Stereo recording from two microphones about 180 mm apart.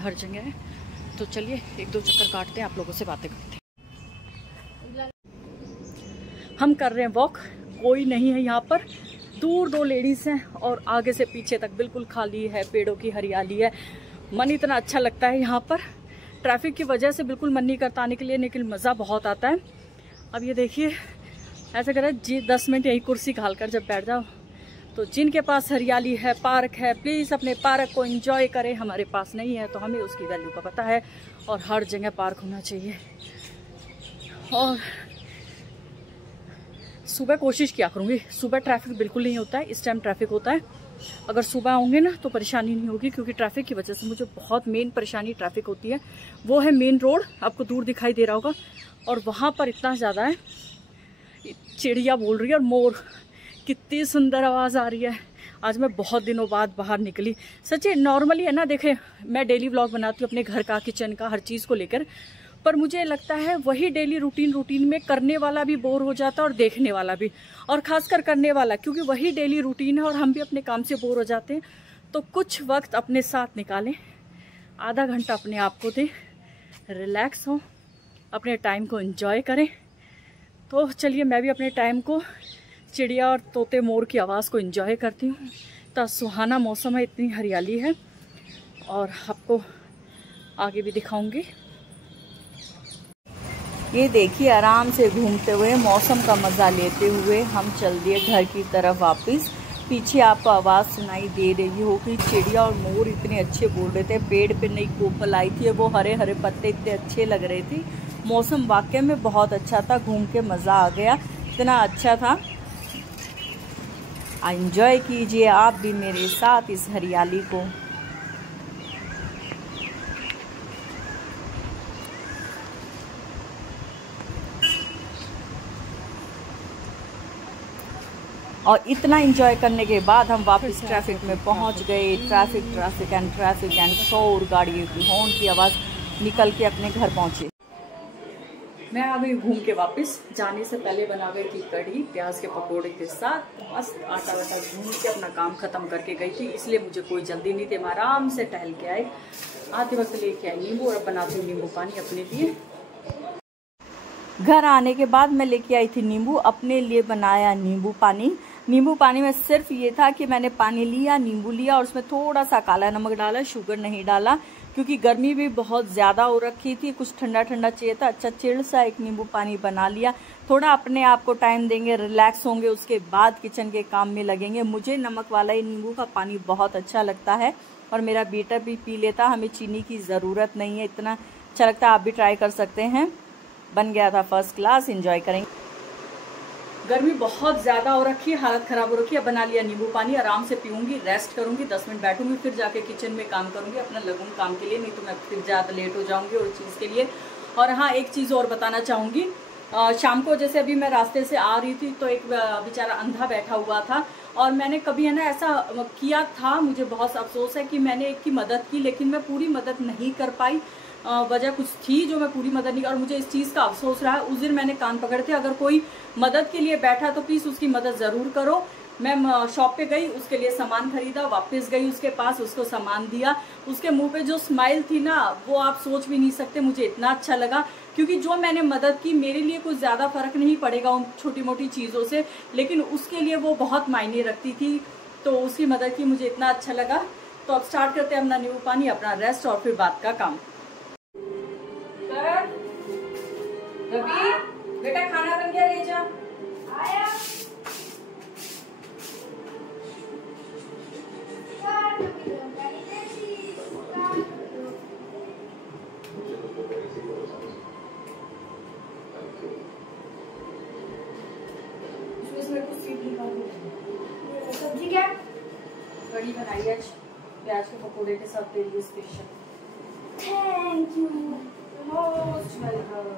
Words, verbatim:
हर जगह है। तो चलिए एक दो चक्कर काटते हैं, आप लोगों से बातें करते हैं। हम कर रहे हैं वॉक, कोई नहीं है यहाँ पर, दूर दो लेडीज हैं और आगे से पीछे तक बिल्कुल खाली है, पेड़ों की हरियाली है। मन इतना अच्छा लगता है यहाँ पर, ट्रैफिक की वजह से बिल्कुल मन नहीं करता आने के लिए, लेकिन मज़ा बहुत आता है। अब ये देखिए ऐसा करें जी, दस मिनट यही कुर्सी घाल कर जब बैठ जाओ। तो जिनके पास हरियाली है, पार्क है, प्लीज़ अपने पार्क को एंजॉय करें। हमारे पास नहीं है तो हमें उसकी वैल्यू का पता है, और हर जगह पार्क होना चाहिए। और सुबह कोशिश किया करूँगी, सुबह ट्रैफिक बिल्कुल नहीं होता है, इस टाइम ट्रैफिक होता है। अगर सुबह आऊँगे ना तो परेशानी नहीं होगी, क्योंकि ट्रैफिक की वजह से मुझे बहुत मेन परेशानी ट्रैफिक होती है। वो है मेन रोड, आपको दूर दिखाई दे रहा होगा, और वहाँ पर इतना ज़्यादा है, चिड़िया बोल रही है और मोर, कितनी सुंदर आवाज़ आ रही है। आज मैं बहुत दिनों बाद बाहर निकली। सच्ची नॉर्मली है ना, देखें मैं डेली व्लॉग बनाती हूँ अपने घर का, किचन का, हर चीज़ को लेकर, पर मुझे लगता है वही डेली रूटीन रूटीन में करने वाला भी बोर हो जाता है और देखने वाला भी, और ख़ासकर करने वाला, क्योंकि वही डेली रूटीन है और हम भी अपने काम से बोर हो जाते हैं। तो कुछ वक्त अपने साथ निकालें, आधा घंटा अपने आप को दें, रिलैक्स हों, अपने टाइम को एंजॉय करें। तो चलिए मैं भी अपने टाइम को चिड़िया और तोते मोर की आवाज़ को एंजॉय करती हूँ। इतना सुहाना मौसम है, इतनी हरियाली है, और आपको आगे भी दिखाऊंगी। ये देखिए आराम से घूमते हुए, मौसम का मज़ा लेते हुए हम चल दिए घर की तरफ वापस। पीछे आपको आवाज़ सुनाई दे रही होगी, चिड़िया और मोर इतने अच्छे बोल रहे थे। पेड़ पे नई कोपल आई थी, वो हरे हरे पत्ते इतने अच्छे लग रहे थे। मौसम वाकई में बहुत अच्छा था, घूम के मज़ा आ गया, इतना अच्छा था। एंजॉय कीजिए आप भी मेरे साथ इस हरियाली को। और इतना एंजॉय करने के बाद हम वापस ट्रैफिक में पहुंच गए। Traffic traffic and traffic and शोर, गाड़ियों की हॉर्न की आवाज़, निकल के अपने घर पहुंचे। मैं आ गई घूम के वापस। जाने से पहले बना गई थी कढ़ी प्याज के पकोड़े के साथ, मस्त आटा वाटा घूम के अपना काम ख़त्म करके गई थी, इसलिए मुझे कोई जल्दी नहीं थी। मैं आराम से टहल के आई, आते वक्त लेके आई नींबू, और बनाती हूँ नींबू पानी अपने लिए। घर आने के बाद मैं लेके आई थी नींबू, अपने लिए बनाया नींबू पानी। नींबू पानी में सिर्फ ये था कि मैंने पानी लिया, नींबू लिया, और उसमें थोड़ा सा काला नमक डाला, शुगर नहीं डाला, क्योंकि गर्मी भी बहुत ज़्यादा हो रखी थी, कुछ ठंडा ठंडा चाहिए था। अच्छा चिड़ सा एक नींबू पानी बना लिया। थोड़ा अपने आप को टाइम देंगे, रिलैक्स होंगे, उसके बाद किचन के काम में लगेंगे। मुझे नमक वाला ही नींबू का पानी बहुत अच्छा लगता है, और मेरा बेटा भी पी लेता, हमें चीनी की ज़रूरत नहीं है, इतना अच्छा लगता है। आप भी ट्राई कर सकते हैं। बन गया था फर्स्ट क्लास, एंजॉय करेंगे। गर्मी बहुत ज़्यादा हो रखी है, हालत ख़राब हो रखी है। बना लिया नींबू पानी, आराम से पीऊंगी, रेस्ट करूंगी, दस मिनट बैठूंगी, फिर जाके किचन में काम करूंगी, अपना लगूंगी काम के लिए, नहीं तो मैं फिर ज़्यादा लेट हो जाऊंगी और चीज़ के लिए। और हाँ, एक चीज़ और बताना चाहूँगी, शाम को जैसे अभी मैं रास्ते से आ रही थी तो एक बेचारा अंधा बैठा हुआ था, और मैंने कभी है ना ऐसा किया था, मुझे बहुत अफसोस है कि मैंने एक की मदद की, लेकिन मैं पूरी मदद नहीं कर पाई। वजह कुछ थी जो मैं पूरी मदद नहीं, और मुझे इस चीज़ का अफसोस रहा है। उस दिन मैंने कान पकड़े थे। अगर कोई मदद के लिए बैठा तो प्लीज़ उसकी मदद ज़रूर करो। मैं शॉप पे गई, उसके लिए सामान खरीदा, वापस गई उसके पास, उसको सामान दिया। उसके मुंह पे जो स्माइल थी ना, वो आप सोच भी नहीं सकते, मुझे इतना अच्छा लगा। क्योंकि जो मैंने मदद की, मेरे लिए कुछ ज़्यादा फर्क नहीं पड़ेगा उन छोटी मोटी चीज़ों से, लेकिन उसके लिए वो बहुत मायने रखती थी, तो उसकी मदद की, मुझे इतना अच्छा लगा। तो अब स्टार्ट करते हैं अपना नींबू पानी, अपना रेस्ट, और फिर बात का काम। रवि बेटा खाना बन गया, ले जा। आया। इसमें कुछ सीख नहीं पाऊंगी। सब्जी क्या? कढ़ी बनाई आज प्याज के पकोड़े के साथ, तेरे लिए special. Thank you most welcome.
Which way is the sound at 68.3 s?
Centre (ahead or behind).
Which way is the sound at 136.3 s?
5° right (ahead or behind).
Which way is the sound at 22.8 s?
Centre (ahead or behind).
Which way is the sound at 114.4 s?
10° right (ahead or behind).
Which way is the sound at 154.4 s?
5° right (ahead or behind).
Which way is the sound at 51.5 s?
Centre (ahead or behind).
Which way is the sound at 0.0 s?
5° right (ahead or behind).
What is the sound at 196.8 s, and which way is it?
A woman's voice, centre (ahead or behind).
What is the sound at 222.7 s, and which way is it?
A woman's voice, centre (ahead or behind).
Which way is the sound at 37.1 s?
Centre (ahead or behind).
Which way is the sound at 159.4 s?
5° right (ahead or behind).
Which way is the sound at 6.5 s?
5° right (ahead or behind).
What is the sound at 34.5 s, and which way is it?
Speech, centre (ahead or behind).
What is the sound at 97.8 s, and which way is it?
Speech, 10° right (ahead or behind).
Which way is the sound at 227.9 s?
5° right (ahead or behind).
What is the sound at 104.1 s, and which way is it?
Speech, 5° right (ahead or behind).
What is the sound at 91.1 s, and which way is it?
A woman's voice, 5° right (ahead or behind).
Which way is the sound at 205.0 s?
Centre (ahead or behind).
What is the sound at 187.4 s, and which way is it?
A woman's voice, centre (ahead or behind).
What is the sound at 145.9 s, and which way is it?
A woman's voice, centre (ahead or behind).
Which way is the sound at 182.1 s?
5° right (ahead or behind).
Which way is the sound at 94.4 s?
10° right (ahead or behind).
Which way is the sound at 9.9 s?
15° right (ahead or behind).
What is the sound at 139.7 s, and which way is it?
A woman's voice, 5° right (ahead or behind).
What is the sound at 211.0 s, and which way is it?
A woman's voice, centre (ahead or behind).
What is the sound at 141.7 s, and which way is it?
A woman's voice, 15° right (ahead or behind).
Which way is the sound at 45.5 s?
10° left (ahead or behind).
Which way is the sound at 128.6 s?
10° right (ahead or behind).